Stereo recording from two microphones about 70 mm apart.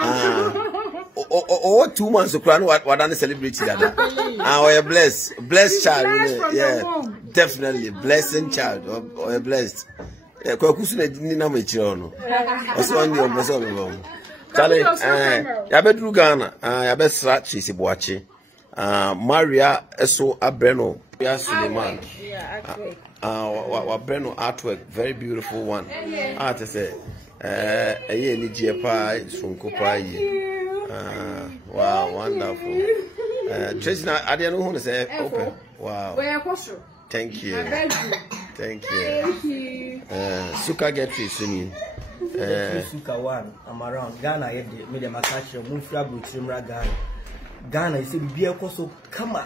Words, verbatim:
Ah. Oh, two months of crown. What? What? Done celebrate that. Ah, we are blessed, blessed child. Blessed yeah, definitely blessing child. We are blessed. Yeah, kwa kusuna ni na mechirono. Oswani o meso me. Charlie, eh, ya be dru Ghana. Ah, ya be stretch isi boache. Ah, Maria eso abreno. Ya Suleiman. Ah, wa wa breno artwork, very beautiful one. Ah, te say eh eye ni jepa sunko pa yi. Ah, wow, wonderful. Uh, Tracy, I didn't know who to say open. Wow. Thank you. Thank you. Thank you. Uh, Suka get free singing. Uh, Suka one. I'm around Ghana. I made a massage. Mufra Butimra Ghana. Ghana, you see, be a so come on.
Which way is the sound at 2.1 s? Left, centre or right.
Left.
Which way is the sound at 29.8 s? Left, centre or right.
Left.